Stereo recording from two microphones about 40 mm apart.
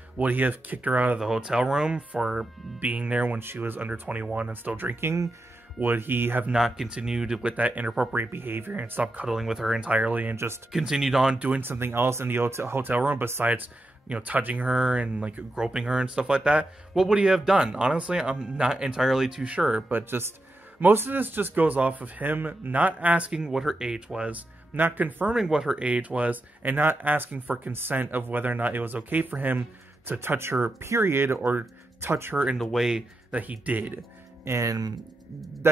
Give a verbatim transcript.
would he have kicked her out of the hotel room for being there when she was under twenty-one and still drinking? Would he have not continued with that inappropriate behavior and stopped cuddling with her entirely and just continued on doing something else in the hotel room besides, you know, touching her and like groping her and stuff like that? What would he have done? Honestly, I'm not entirely too sure, but just most of this just goes off of him not asking what her age was, not confirming what her age was, and not asking for consent of whether or not it was okay for him to touch her, period, or touch her in the way that he did. And that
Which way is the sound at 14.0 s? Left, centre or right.
Right.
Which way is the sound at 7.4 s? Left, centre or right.
Right.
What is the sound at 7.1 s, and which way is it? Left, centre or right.
Speech, centre.